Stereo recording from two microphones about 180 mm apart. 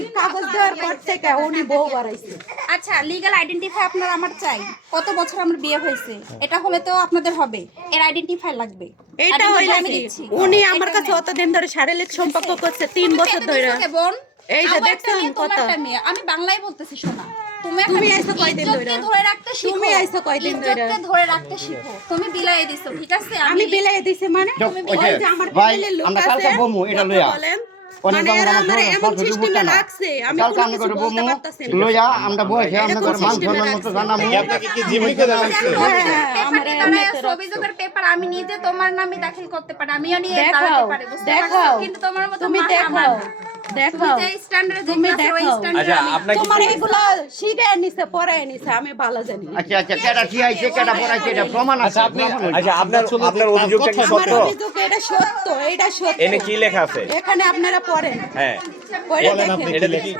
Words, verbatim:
কাগজ দেওয়ার পর থেকে উনি বউ বাড়াইছে। আচ্ছা, লিগ্যাল আইডেন্টিফাই আপনার আমার চাই। কত বছর আমার বিয়ে হয়েছে, এটা হলে তো আপনাদের হবে, এর আইডেন্টিফাই লাগবে। এটা হইলে আমি দিচ্ছি। উনি আমার কাছে অতদিন ধরে শারীরিক সম্পর্ক করছে, তিন বছর ধরে। বোন, এই যে দেখছেন কত, আমি বাংলায় বলতেছি, শোনা তুমি তুমি আইছো কয়দিন ধরে ধরে রাখতে শিখো। তুমি আইছো কয়দিন ধরে ইজ্জতকে ধরে রাখতে শিখো। তুমি বিলায়ে দিছো, ঠিক আছে? আমি বিলায়ে দিছি মানে তুমি ওই যে আমার ফ্যামিলির লোক আছে, আমরা কালকে বমু এটা লইয়া বলেন মানে আমরা এমন সিস্টেমে রাখছে, আমি কোনো কিছু বলতে পারতাছি না। লইয়া আমরা বসে আমাদের মান সম্মান মতো জানাবো। আপনাকে কি জীবিকা দেওয়া আছে? আমারে অভিযোগের পেপার আমি নিজে তোমার নামে দাখিল করতে পারি, আমিও নিয়ে দাঁড়াতে পারি, বুঝতে পারছো? কিন্তু তোমার মতো তুমি দেখো দেখো যে স্ট্যান্ডার্ড তুমি দেখো। আচ্ছা, আপনাকে তোমার এগুলো শিখে নিছে পড়ায় নিছে, আমি ভালো জানি। আচ্ছা আচ্ছা, কেডা কি আইছে কেডা পড়াইছে এটা প্রমাণ আছে। আপনি আচ্ছা, আপনার আপনার অভিযোগটা কি সত্য? আমার অভিযোগ এটা সত্য, এটা সত্য। এনে কি লেখা আছে? এখানে আপনারা পড়েন। হ্যাঁ, পড়ে দেখেন। এটা দেখি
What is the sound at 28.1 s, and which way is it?
Speech, 70° left (ahead or behind).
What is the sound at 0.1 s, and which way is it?
Chatter, 20° left (ahead or behind).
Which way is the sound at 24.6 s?
25° left (ahead or behind).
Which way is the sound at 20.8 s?
25° left (ahead or behind).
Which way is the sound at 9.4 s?
90° left.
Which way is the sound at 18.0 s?
70° left (ahead or behind).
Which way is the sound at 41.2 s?
25° left (ahead or behind).